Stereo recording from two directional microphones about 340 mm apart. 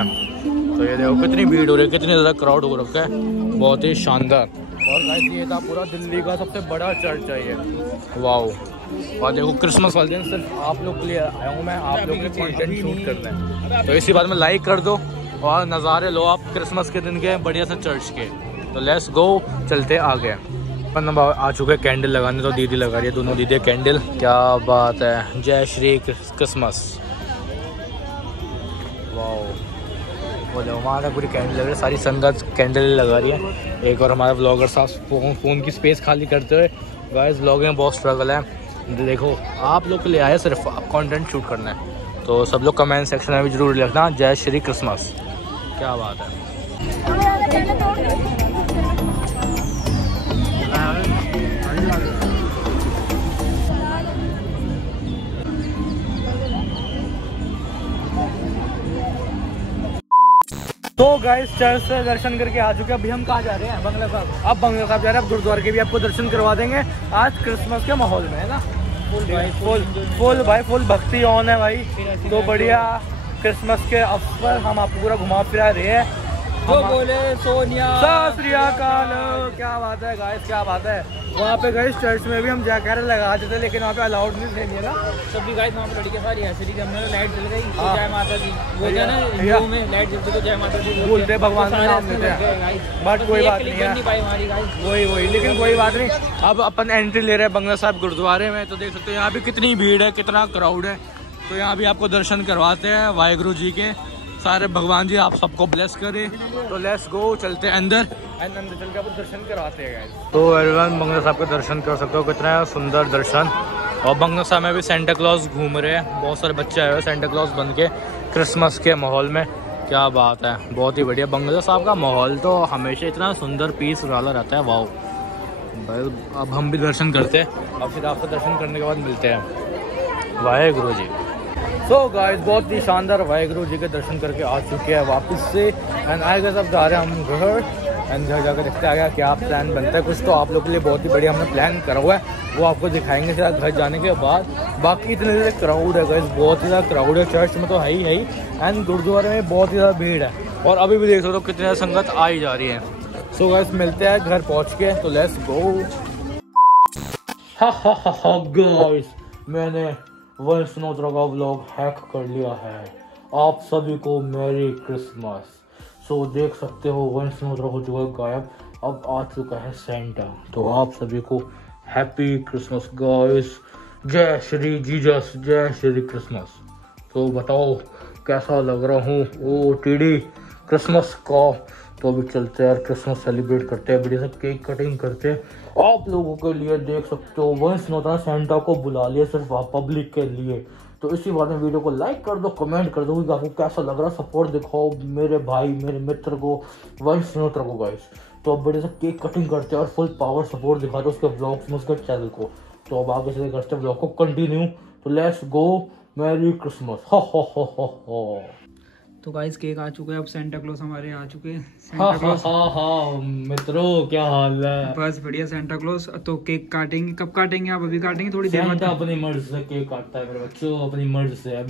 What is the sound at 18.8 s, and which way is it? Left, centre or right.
A man's voice, centre.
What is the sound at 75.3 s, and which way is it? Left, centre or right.
Speech, centre.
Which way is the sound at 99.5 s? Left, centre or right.
Centre.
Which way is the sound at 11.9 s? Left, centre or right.
Left.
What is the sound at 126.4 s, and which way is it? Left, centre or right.
Speech, centre.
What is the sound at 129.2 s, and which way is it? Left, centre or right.
Speech, left.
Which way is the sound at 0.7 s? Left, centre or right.
Centre.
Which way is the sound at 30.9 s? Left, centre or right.
Centre.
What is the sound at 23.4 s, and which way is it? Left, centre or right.
Speech, centre.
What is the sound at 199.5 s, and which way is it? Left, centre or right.
A man's voice, centre.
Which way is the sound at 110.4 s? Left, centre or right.
Centre.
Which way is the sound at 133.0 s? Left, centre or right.
Centre.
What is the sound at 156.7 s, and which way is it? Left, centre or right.
Speech, centre.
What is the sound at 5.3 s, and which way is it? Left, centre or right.
A man's voice, centre.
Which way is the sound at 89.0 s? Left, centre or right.
Centre.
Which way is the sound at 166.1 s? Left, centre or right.
Centre.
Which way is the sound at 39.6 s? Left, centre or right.
Centre.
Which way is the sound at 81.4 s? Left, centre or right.
Centre.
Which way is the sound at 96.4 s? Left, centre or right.
Left.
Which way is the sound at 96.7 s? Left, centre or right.
Centre.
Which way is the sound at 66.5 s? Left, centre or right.
Centre.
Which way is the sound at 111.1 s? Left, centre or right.
Centre.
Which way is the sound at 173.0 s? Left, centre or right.
Centre.